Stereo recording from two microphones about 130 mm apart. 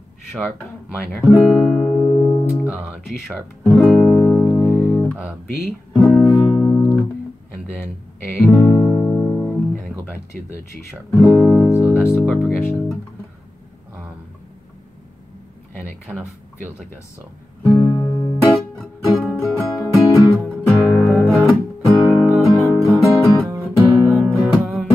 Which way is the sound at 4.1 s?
15° left (ahead or behind).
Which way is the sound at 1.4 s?
Centre (ahead or behind).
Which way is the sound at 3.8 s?
Centre (ahead or behind).